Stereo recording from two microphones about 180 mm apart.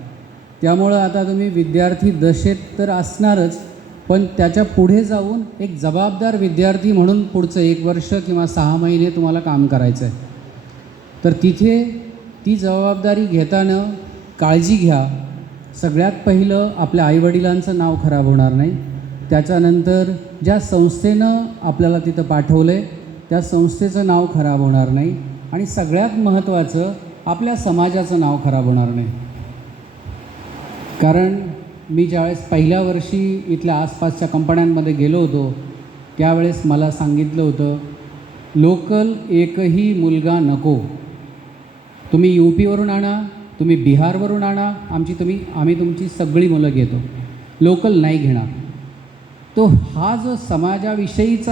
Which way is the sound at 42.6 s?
35° right (ahead or behind).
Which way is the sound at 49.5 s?
30° right (ahead or behind).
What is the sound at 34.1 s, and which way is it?
A man's voice, 30° right (ahead or behind).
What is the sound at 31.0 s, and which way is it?
A man's voice, 45° right (ahead or behind).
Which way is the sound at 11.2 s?
45° right (ahead or behind).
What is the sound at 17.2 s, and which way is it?
A man's voice, 55° right (ahead or behind).